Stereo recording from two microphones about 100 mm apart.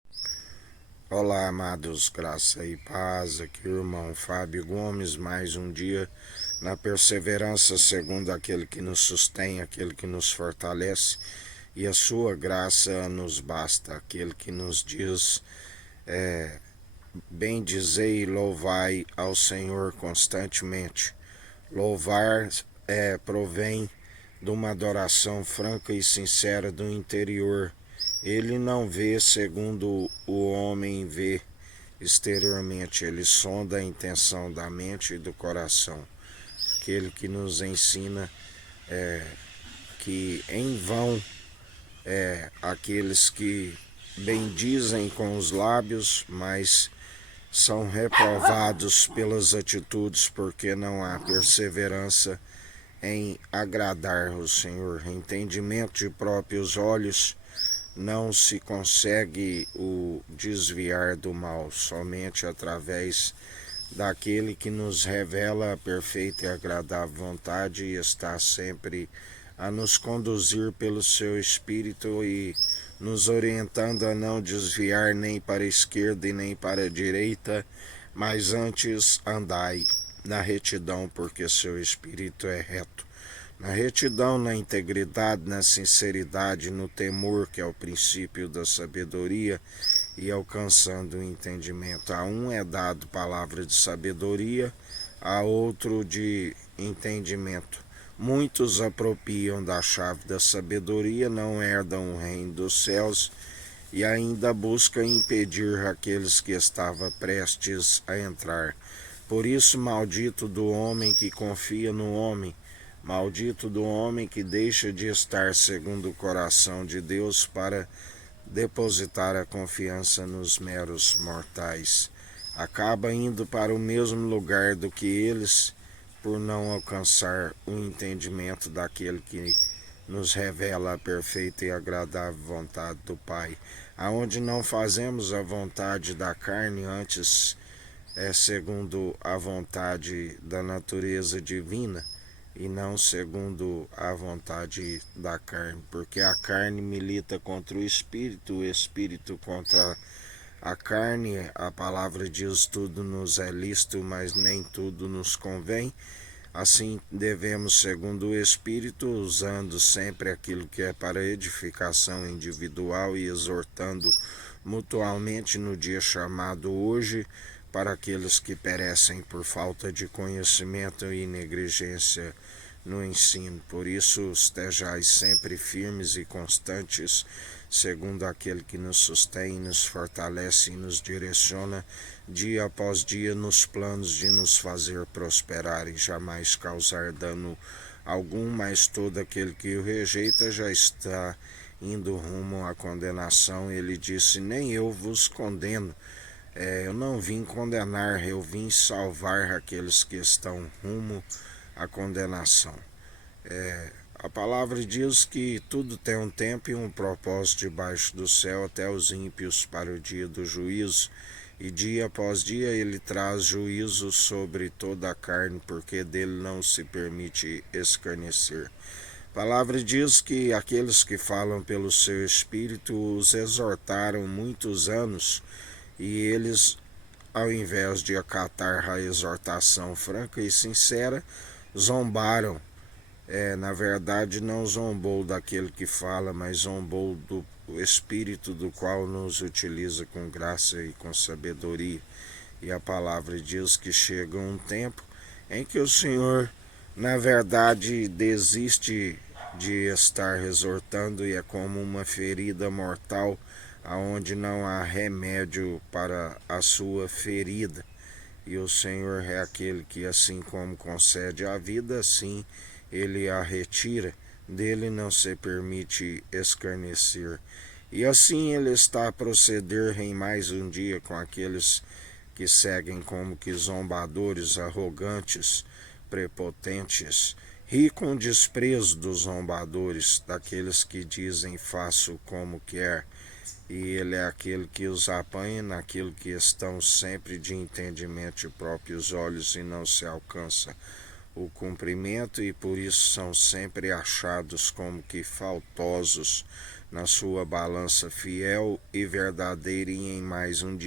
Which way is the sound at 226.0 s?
20° left (ahead or behind).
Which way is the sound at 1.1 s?
5° left (ahead or behind).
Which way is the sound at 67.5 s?
15° left (ahead or behind).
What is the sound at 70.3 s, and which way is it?
Speech, 15° left (ahead or behind).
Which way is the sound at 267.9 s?
15° left (ahead or behind).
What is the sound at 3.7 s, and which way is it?
Speech, 10° right (ahead or behind).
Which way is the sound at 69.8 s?
5° left (ahead or behind).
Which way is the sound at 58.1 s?
15° left (ahead or behind).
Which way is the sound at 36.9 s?
10° left (ahead or behind).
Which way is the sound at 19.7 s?
5° right (ahead or behind).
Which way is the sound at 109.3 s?
20° left (ahead or behind).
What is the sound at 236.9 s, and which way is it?
Speech, 5° right (ahead or behind).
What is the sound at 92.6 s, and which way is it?
Speech, 10° left (ahead or behind).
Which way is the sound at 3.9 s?
5° left (ahead or behind).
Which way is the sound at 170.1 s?
10° left (ahead or behind).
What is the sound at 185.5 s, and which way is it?
Speech, 15° left (ahead or behind).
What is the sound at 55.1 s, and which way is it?
Speech, 15° left (ahead or behind).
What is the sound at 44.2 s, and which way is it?
Speech, 10° left (ahead or behind).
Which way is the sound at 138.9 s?
10° left (ahead or behind).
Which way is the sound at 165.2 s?
15° left (ahead or behind).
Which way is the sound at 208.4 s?
15° left (ahead or behind).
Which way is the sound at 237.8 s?
20° left (ahead or behind).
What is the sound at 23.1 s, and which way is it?
Speech, 10° left (ahead or behind).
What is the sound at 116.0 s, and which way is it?
Speech, 15° left (ahead or behind).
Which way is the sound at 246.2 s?
5° left (ahead or behind).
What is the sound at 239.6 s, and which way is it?
Speech, 20° left (ahead or behind).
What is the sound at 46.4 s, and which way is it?
Speech, 10° left (ahead or behind).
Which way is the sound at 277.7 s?
10° left (ahead or behind).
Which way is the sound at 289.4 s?
20° left (ahead or behind).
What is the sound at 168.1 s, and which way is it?
Speech, 10° left (ahead or behind).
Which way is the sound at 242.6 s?
15° left (ahead or behind).